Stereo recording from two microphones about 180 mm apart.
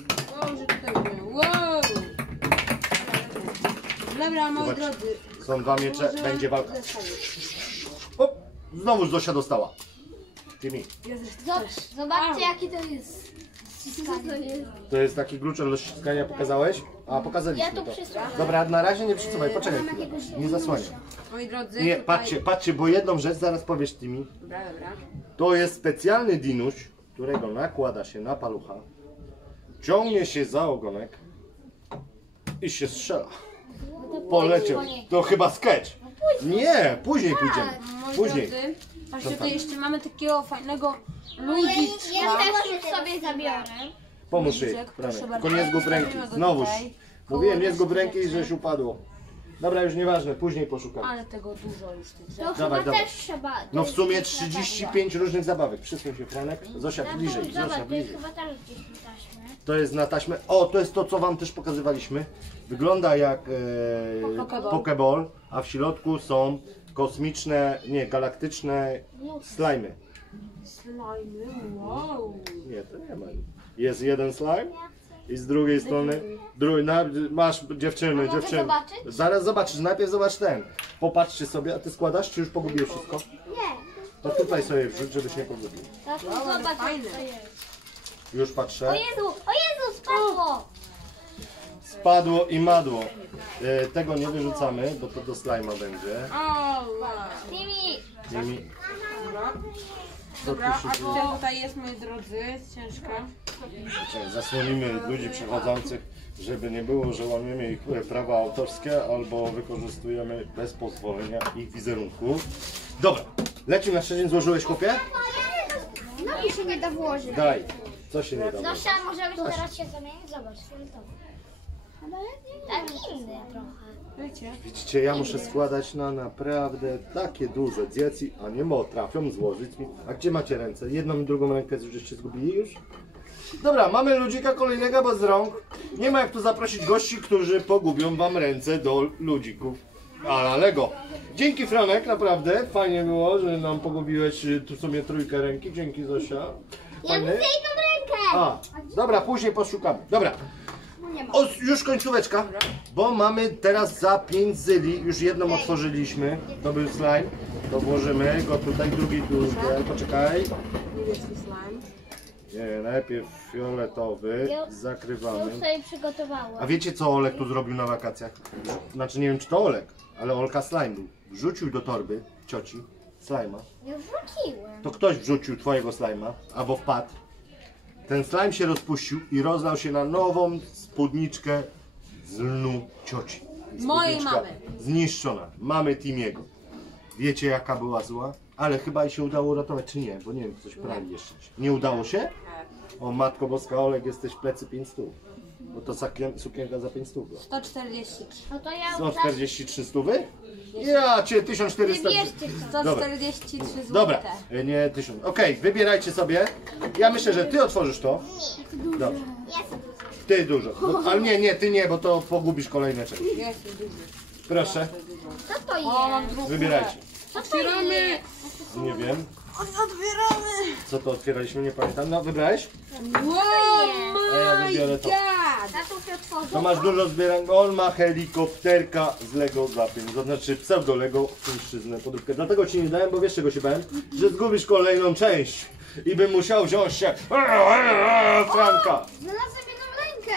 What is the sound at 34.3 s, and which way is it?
Speech, 5° right (ahead or behind).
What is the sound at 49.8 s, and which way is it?
Speech, 10° left (ahead or behind).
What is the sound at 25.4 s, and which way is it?
Speech, centre (ahead or behind).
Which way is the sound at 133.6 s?
10° left (ahead or behind).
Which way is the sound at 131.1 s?
10° left (ahead or behind).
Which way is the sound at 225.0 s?
20° right (ahead or behind).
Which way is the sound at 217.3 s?
10° right (ahead or behind).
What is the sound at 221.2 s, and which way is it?
Speech, 5° left (ahead or behind).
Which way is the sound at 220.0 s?
20° right (ahead or behind).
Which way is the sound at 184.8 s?
5° left (ahead or behind).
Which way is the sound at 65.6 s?
Centre (ahead or behind).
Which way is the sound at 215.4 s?
5° right (ahead or behind).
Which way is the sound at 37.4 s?
10° right (ahead or behind).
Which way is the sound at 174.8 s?
Centre (ahead or behind).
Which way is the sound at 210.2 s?
5° left (ahead or behind).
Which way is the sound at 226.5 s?
5° right (ahead or behind).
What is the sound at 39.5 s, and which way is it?
A woman's voice, 20° right (ahead or behind).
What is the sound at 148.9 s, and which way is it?
Speech, 5° left (ahead or behind).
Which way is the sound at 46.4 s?
5° left (ahead or behind).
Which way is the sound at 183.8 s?
20° right (ahead or behind).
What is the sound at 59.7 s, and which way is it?
Speech, centre (ahead or behind).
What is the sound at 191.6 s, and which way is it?
Speech, centre (ahead or behind).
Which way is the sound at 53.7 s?
Centre (ahead or behind).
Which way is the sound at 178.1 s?
5° left (ahead or behind).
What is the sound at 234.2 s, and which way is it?
A man's voice, 10° left (ahead or behind).